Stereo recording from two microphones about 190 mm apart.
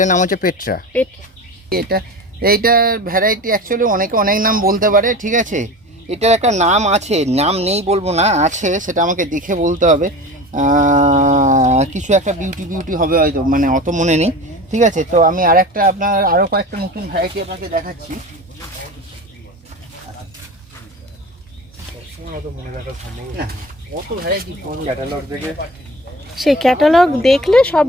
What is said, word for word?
এর নাম হচ্ছে পেট্রা। এটা এইটার ভ্যারাইটি অ্যাকচুয়ালি অনেকে অনেক নাম বলতে পারে, ঠিক আছে। এটার একটা নাম আছে, নাম নেই বলবো না, আছে, সেটা আমাকে দেখে বলতে হবে। কিছু একটা বিউটি বিউটি হবে হয়তো, মানে অত মনে নেই, ঠিক আছে। তো আমি আর একটা আপনার আরও কয়েকটা নতুন ভ্যারাইটি আপনাকে দেখাচ্ছি। অত ভ্যারাইটি কোন ক্যাটালগ দেখে, সেই ক্যাটালগ দেখলে সব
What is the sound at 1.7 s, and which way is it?
Speech, 55° right (ahead or behind).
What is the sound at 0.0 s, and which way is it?
Speech, 40° left (ahead or behind).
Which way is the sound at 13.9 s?
35° right (ahead or behind).